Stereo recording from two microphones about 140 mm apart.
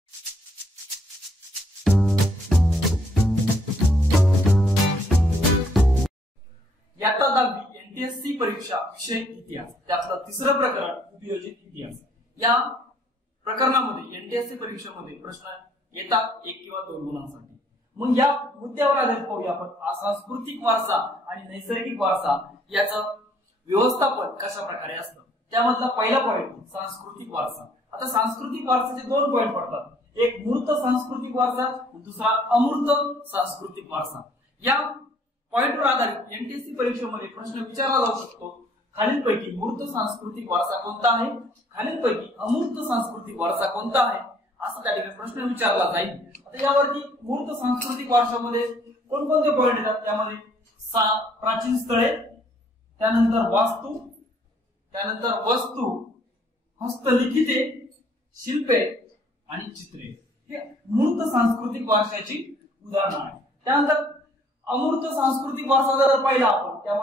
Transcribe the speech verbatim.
इयत्ता दहावी एनटीएससी परीक्षा विषय इतिहास त्यातलं तिसरं प्रकरण उपयोजित इतिहास। या प्रकरणामध्ये एनटीएससी परीक्षेमध्ये प्रश्न येतात एक किंवा दोन गुणांसाठी। मग या मुद्द्यावर आधारित पाहूया आपण सांस्कृतिक वारसा आणि नैसर्गिक वारसा याचं व्यवस्थापन कशा प्रकारे असतं। त्यामधला पहिला पॉइंट सांस्कृतिक वारसा। आता सांस्कृतिक वारसाचे दोन पॉइंट पडतात, एक मूर्त सांस्कृतिक वारसा आणि दुसरा अमूर्त सांस्कृतिक वारसा। या पॉइंटवर आधारित एनटीएससी परीक्षेमध्ये प्रश्न विचारला जाऊ शकतो, खालीलपैकी मूर्त सांस्कृतिक वारसा कोणता आहे, खालीलपैकी अमूर्त सांस्कृतिक वारसा कोणता आहे, असा त्या ठिकाणी प्रश्न विचारला जाईल। आता यावरती मूर्त सांस्कृतिक वारशामध्ये कोणकोणते पॉइंट येतात, त्यामध्ये प्राचीन स्थळे, त्यानंतर वास्तू, त्यानंतर वस्तू, हस्तलिखिते, शिल्पे आणि चित्रे हे मूर्त सांस्कृतिक वारशाची उदाहरणं आहेत। त्यानंतर अमूर्त सांस्कृतिक वारसा जर पाहिला आपण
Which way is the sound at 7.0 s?
20° right (ahead or behind).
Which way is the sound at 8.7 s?
35° right (ahead or behind).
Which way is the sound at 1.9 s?
Centre (ahead or behind).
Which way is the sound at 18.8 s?
10° right (ahead or behind).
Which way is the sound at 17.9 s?
25° right (ahead or behind).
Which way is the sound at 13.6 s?
20° right (ahead or behind).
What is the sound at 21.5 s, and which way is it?
A man's voice, centre (ahead or behind).